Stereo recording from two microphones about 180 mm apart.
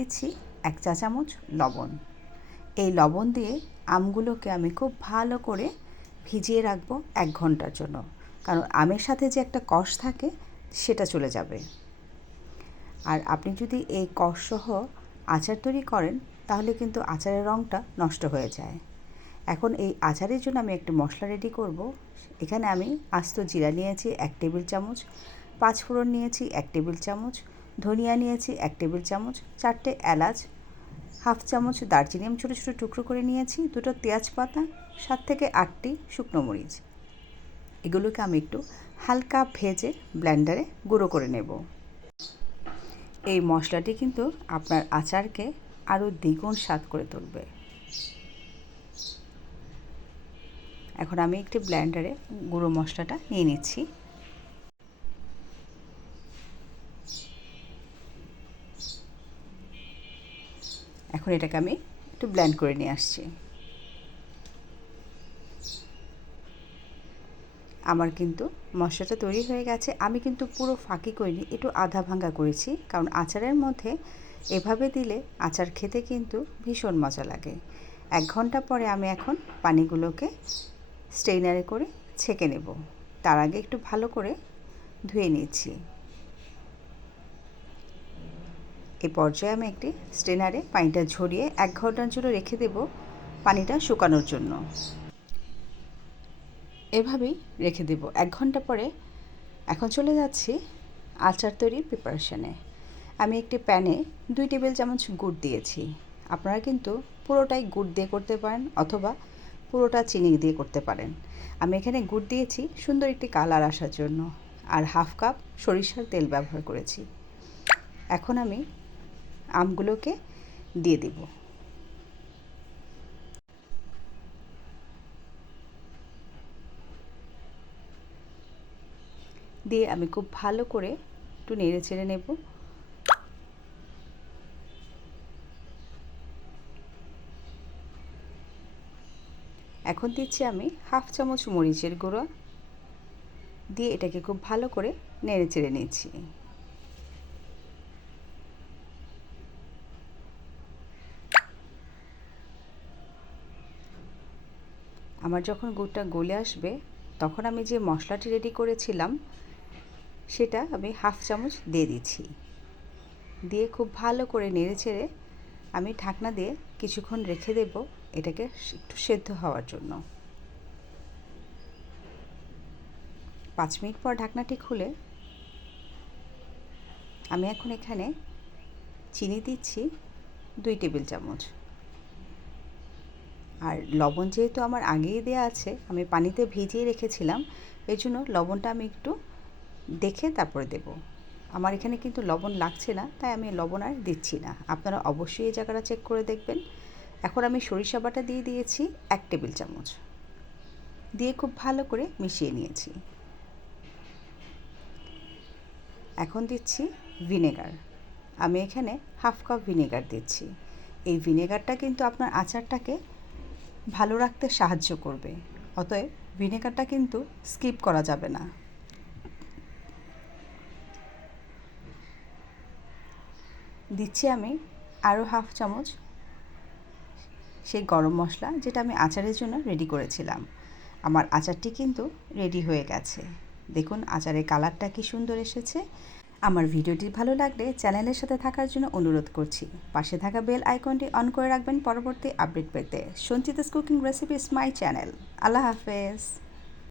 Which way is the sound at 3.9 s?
10° left (ahead or behind).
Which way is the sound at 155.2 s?
10° left (ahead or behind).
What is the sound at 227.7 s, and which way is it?
A woman's voice, 10° left (ahead or behind).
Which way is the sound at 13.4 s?
15° left (ahead or behind).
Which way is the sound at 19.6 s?
15° left (ahead or behind).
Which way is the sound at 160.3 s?
10° left (ahead or behind).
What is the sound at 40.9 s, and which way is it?
A woman's voice, 15° left (ahead or behind).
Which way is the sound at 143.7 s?
10° left (ahead or behind).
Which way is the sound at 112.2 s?
10° left (ahead or behind).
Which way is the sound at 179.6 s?
10° left (ahead or behind).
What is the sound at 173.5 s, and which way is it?
A woman's voice, 10° left (ahead or behind).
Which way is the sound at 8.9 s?
10° left (ahead or behind).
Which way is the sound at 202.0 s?
15° left (ahead or behind).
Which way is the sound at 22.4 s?
15° left (ahead or behind).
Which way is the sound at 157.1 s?
10° left (ahead or behind).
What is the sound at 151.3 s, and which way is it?
Plop, 50° left (ahead or behind).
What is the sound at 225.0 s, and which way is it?
A woman's voice, 10° left (ahead or behind).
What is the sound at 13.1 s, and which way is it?
A woman's voice, centre (ahead or behind).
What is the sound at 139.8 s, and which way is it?
A woman's voice, 10° left (ahead or behind).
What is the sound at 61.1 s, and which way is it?
A woman's voice, 15° left (ahead or behind).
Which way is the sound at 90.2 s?
15° left (ahead or behind).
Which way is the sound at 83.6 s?
10° left (ahead or behind).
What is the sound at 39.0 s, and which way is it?
A woman's voice, 15° left (ahead or behind).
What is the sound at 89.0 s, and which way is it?
A woman's voice, 15° left (ahead or behind).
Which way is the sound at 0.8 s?
10° left (ahead or behind).